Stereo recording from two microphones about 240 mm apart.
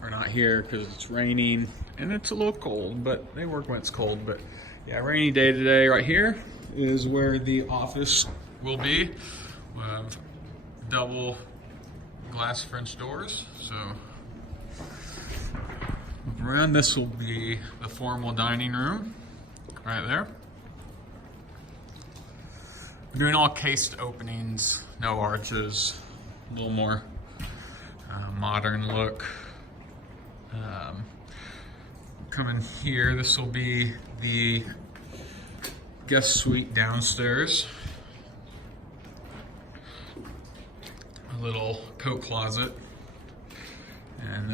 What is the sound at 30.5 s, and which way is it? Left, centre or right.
Speech, centre.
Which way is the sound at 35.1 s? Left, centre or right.
Right.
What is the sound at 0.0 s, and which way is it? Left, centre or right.
Speech, centre.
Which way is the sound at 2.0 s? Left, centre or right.
Centre.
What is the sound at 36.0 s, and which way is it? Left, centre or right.
Speech, centre.